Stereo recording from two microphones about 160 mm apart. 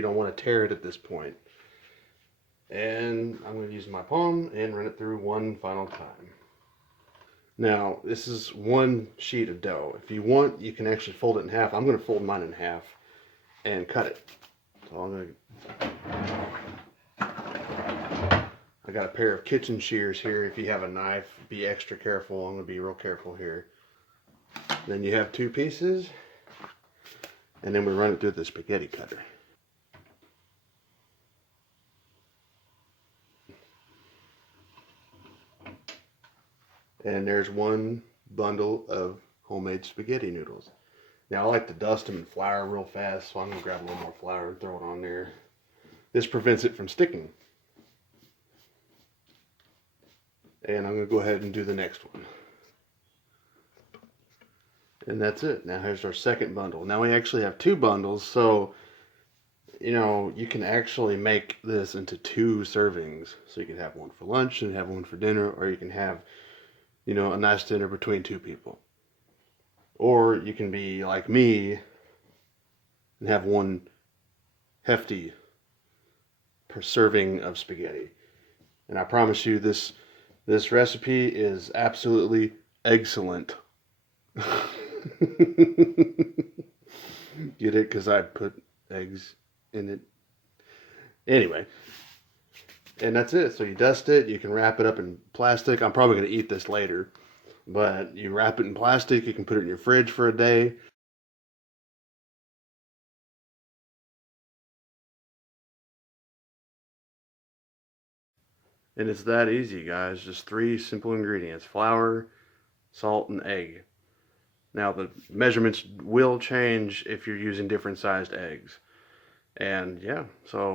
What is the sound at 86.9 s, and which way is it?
Speech, 35° right (ahead or behind).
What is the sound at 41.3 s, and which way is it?
Speech, 40° right (ahead or behind).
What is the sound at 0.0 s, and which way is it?
Speech, 40° right (ahead or behind).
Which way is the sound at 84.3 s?
30° right (ahead or behind).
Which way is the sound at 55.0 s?
30° right (ahead or behind).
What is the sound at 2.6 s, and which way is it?
Speech, 45° right (ahead or behind).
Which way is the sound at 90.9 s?
35° right (ahead or behind).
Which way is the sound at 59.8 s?
35° right (ahead or behind).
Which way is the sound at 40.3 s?
35° right (ahead or behind).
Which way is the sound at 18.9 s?
35° right (ahead or behind).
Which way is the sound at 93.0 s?
35° right (ahead or behind).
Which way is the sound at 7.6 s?
40° right (ahead or behind).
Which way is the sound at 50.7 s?
45° right (ahead or behind).